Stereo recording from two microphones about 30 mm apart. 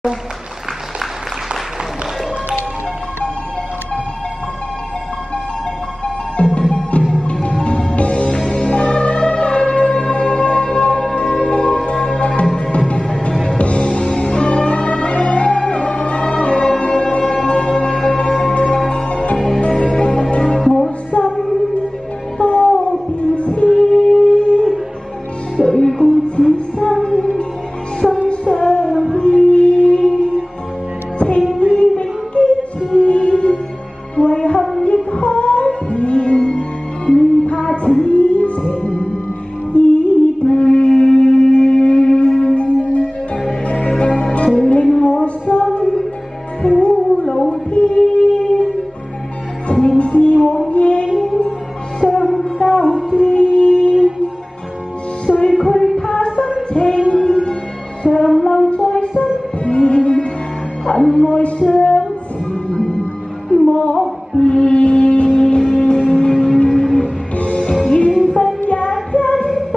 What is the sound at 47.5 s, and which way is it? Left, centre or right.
Music, left.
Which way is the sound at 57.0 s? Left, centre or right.
Left.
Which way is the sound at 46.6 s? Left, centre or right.
Left.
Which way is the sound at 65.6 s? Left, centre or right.
Centre.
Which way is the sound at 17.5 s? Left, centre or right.
Left.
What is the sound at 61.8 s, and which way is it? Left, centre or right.
Brass instrument, left.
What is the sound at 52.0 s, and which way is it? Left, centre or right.
Music, left.